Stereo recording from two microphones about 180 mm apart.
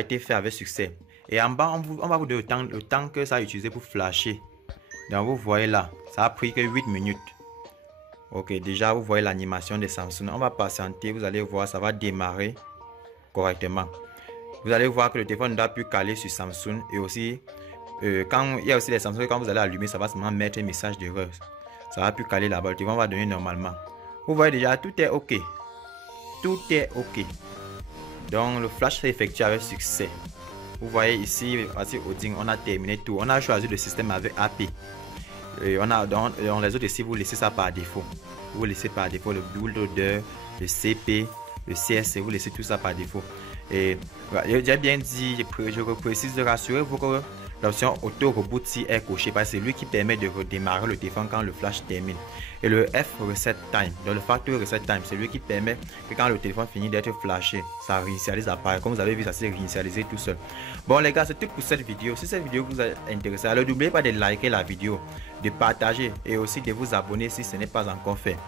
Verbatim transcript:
a été fait avec succès. Et en bas, on, vous, on va vous donner le temps, le temps que ça a utilisé pour flasher. Donc vous voyez là, ça a pris que huit minutes. Ok, déjà vous voyez l'animation de Samsung. On va patienter, vous allez voir, ça va démarrer correctement. Vous allez voir que le téléphone doit plus caler sur Samsung. Et aussi, euh, quand il y a aussi les Samsung, quand vous allez allumer, ça va seulement mettre un message d'erreur. Ça va plus caler là-bas. Le téléphone va donner normalement. Vous voyez déjà, tout est ok. Tout est ok. Donc le flash s'est effectué avec succès. Vous voyez ici, voici Odin, on a terminé tout. On a choisi le système avec A P. Et on a dans, dans les autres ici, vous laissez ça par défaut. Vous laissez par défaut le bootloader, le C P, le C S C, vous laissez tout ça par défaut. Et j'ai bien dit, je précise de rassurer-vous que l'option auto reboot si est cochée parce que c'est lui qui permet de redémarrer le téléphone quand le flash termine. Et le F reset time, donc le factor reset time, c'est lui qui permet que quand le téléphone finit d'être flashé, ça réinitialise l'appareil. Comme vous avez vu, ça s'est réinitialisé tout seul. Bon les gars, c'est tout pour cette vidéo. Si cette vidéo vous a intéressé, alors n'oubliez pas de liker la vidéo, de partager et aussi de vous abonner si ce n'est pas encore fait.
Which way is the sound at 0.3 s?
60° right (ahead or behind).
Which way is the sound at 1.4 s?
45° right (ahead or behind).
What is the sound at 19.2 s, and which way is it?
Speech, 40° right (ahead or behind).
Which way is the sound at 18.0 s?
65° right (ahead or behind).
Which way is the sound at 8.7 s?
50° right (ahead or behind).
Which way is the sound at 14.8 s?
55° right (ahead or behind).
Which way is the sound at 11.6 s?
45° right (ahead or behind).